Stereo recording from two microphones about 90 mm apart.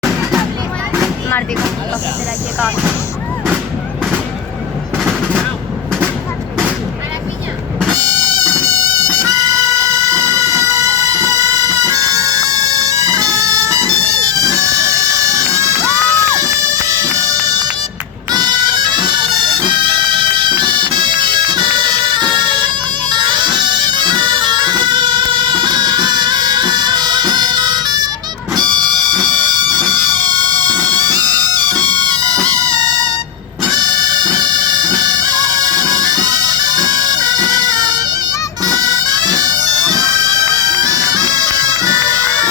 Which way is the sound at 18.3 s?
50° right (ahead or behind).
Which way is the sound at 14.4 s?
35° right (ahead or behind).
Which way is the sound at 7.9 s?
40° right (ahead or behind).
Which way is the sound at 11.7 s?
40° right (ahead or behind).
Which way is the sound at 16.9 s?
35° right (ahead or behind).